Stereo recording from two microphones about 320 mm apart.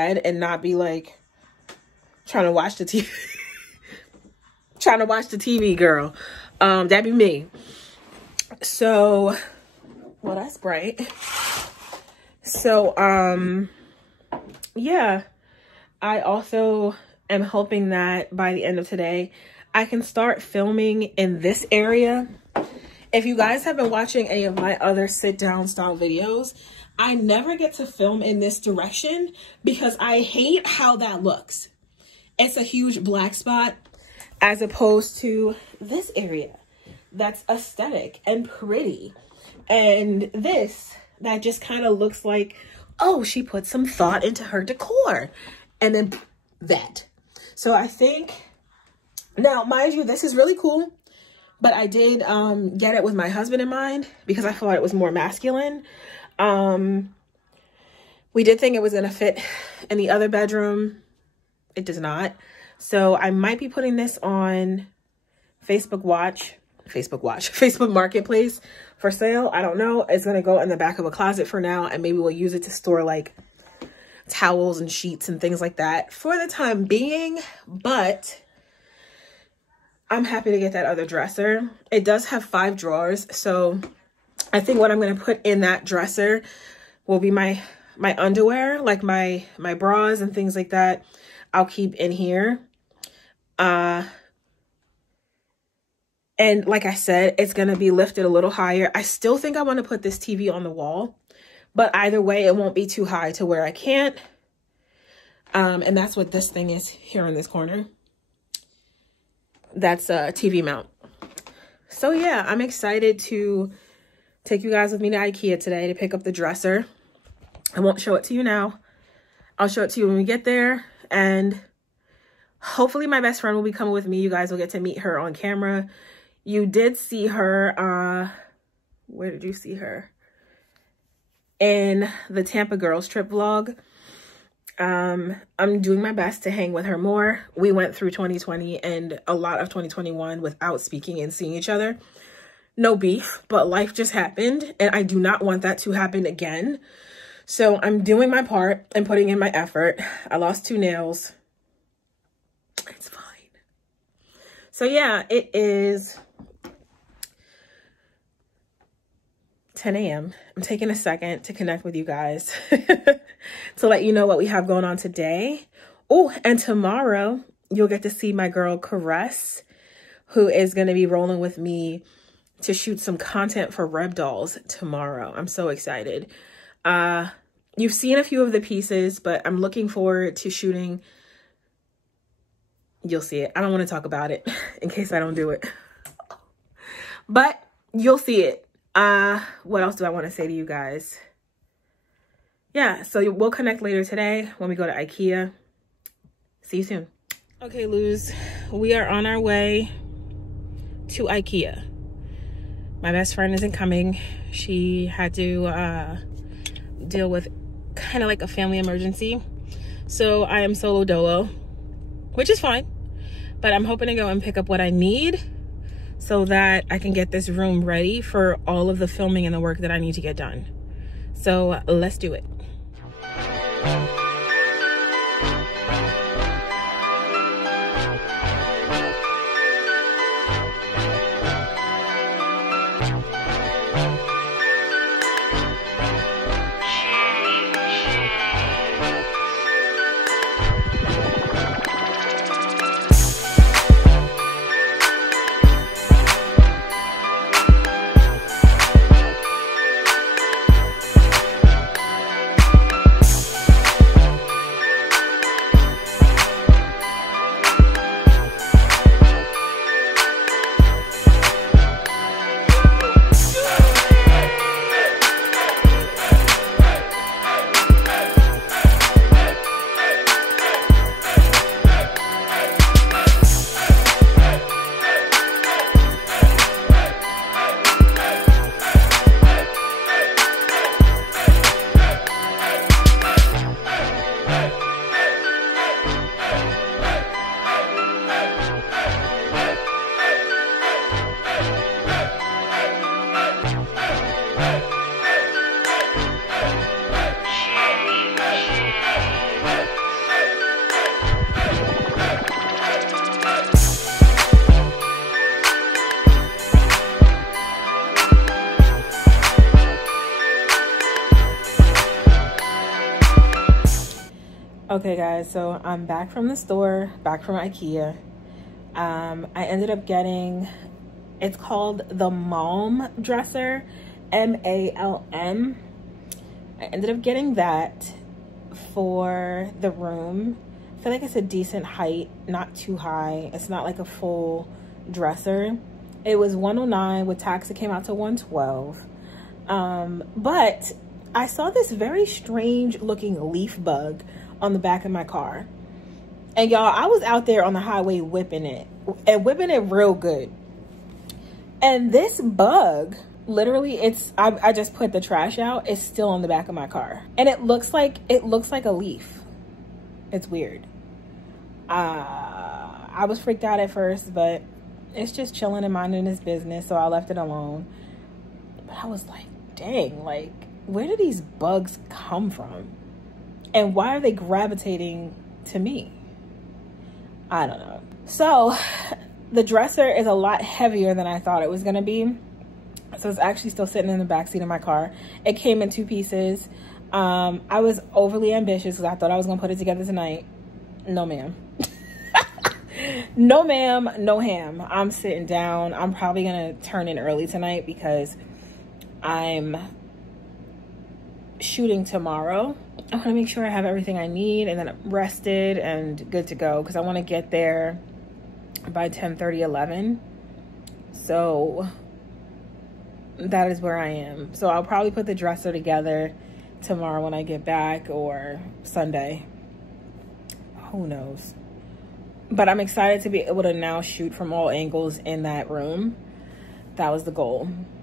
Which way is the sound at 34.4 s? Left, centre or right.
Centre.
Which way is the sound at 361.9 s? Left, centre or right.
Centre.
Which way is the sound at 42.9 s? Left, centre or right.
Centre.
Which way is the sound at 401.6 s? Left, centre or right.
Centre.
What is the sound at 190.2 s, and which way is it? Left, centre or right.
Speech, centre.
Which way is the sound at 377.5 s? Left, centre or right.
Centre.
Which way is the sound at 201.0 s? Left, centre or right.
Centre.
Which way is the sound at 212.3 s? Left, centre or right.
Centre.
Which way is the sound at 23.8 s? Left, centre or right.
Centre.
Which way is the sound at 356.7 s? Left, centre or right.
Centre.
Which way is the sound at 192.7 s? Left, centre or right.
Centre.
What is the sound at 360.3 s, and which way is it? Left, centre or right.
A woman's voice, centre.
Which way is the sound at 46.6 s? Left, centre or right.
Centre.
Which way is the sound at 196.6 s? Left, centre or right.
Centre.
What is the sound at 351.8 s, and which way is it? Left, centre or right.
A woman's voice, centre.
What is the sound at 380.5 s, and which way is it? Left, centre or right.
Speech, centre.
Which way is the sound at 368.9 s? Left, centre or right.
Centre.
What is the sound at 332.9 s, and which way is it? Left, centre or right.
A woman's voice, centre.